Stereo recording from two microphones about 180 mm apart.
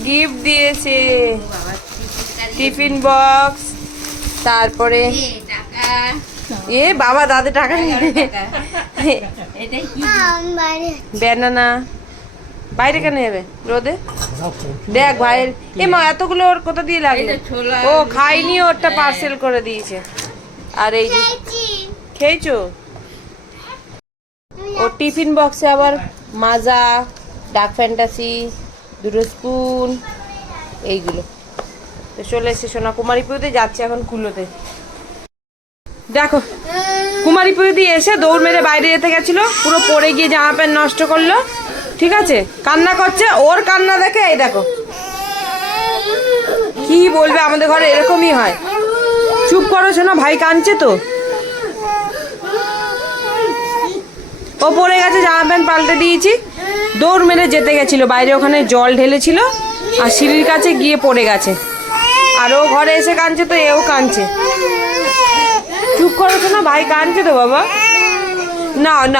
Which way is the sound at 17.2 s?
50° right (ahead or behind).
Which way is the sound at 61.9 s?
15° left (ahead or behind).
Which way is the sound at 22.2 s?
5° right (ahead or behind).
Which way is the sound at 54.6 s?
Centre (ahead or behind).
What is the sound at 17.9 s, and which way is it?
A man's voice, centre (ahead or behind).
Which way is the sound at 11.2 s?
10° right (ahead or behind).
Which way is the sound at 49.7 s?
10° right (ahead or behind).